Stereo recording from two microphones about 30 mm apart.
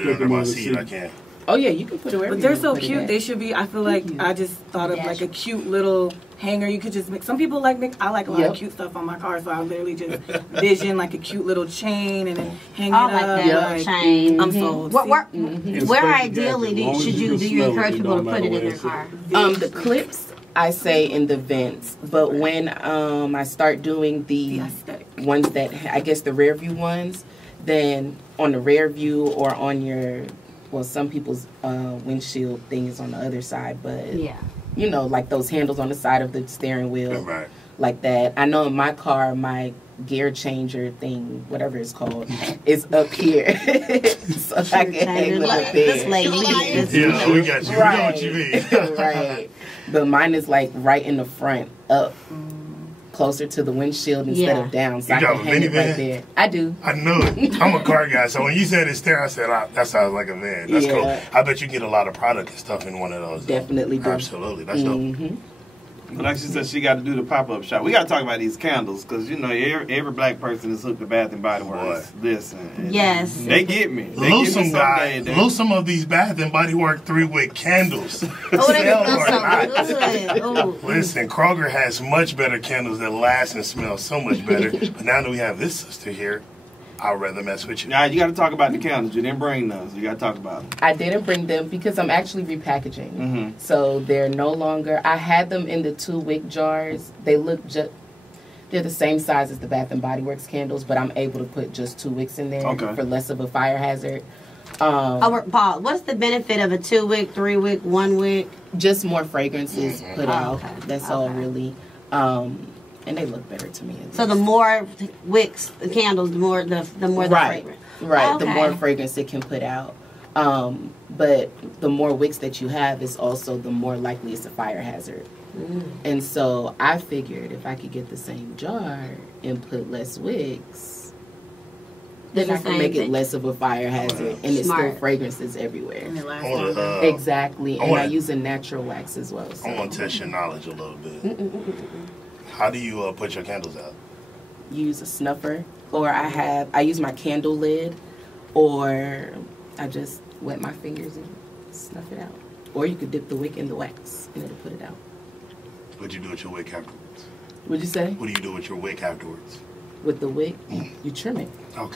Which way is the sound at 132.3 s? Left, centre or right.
Centre.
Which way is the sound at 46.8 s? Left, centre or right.
Centre.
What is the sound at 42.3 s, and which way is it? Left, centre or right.
Speech, centre.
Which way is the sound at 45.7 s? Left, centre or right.
Centre.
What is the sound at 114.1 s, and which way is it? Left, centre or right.
Speech, centre.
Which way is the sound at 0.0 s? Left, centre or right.
Centre.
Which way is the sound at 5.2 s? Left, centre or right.
Centre.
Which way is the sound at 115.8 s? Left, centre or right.
Centre.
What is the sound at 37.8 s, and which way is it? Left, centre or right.
Speech, centre.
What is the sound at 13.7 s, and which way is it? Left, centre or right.
Music, centre.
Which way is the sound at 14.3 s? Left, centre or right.
Centre.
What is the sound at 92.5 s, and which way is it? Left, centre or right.
A woman's voice, centre.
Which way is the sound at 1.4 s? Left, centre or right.
Centre.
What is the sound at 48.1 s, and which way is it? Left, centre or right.
Speech, centre.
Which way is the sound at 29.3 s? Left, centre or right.
Left.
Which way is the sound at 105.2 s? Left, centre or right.
Centre.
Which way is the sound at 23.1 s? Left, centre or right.
Centre.